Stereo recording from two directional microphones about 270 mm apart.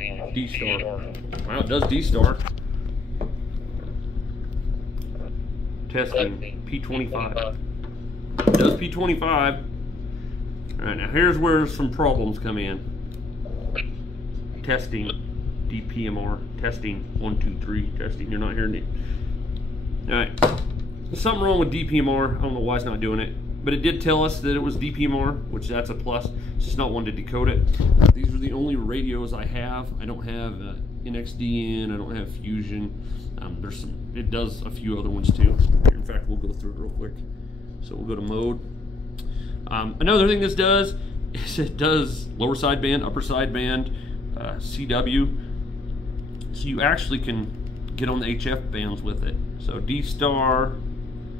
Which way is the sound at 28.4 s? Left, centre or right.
Centre.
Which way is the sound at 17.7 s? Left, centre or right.
Right.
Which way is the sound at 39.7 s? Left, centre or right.
Centre.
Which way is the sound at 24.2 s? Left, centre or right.
Centre.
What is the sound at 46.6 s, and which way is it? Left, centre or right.
Speech, centre.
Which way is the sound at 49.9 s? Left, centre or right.
Centre.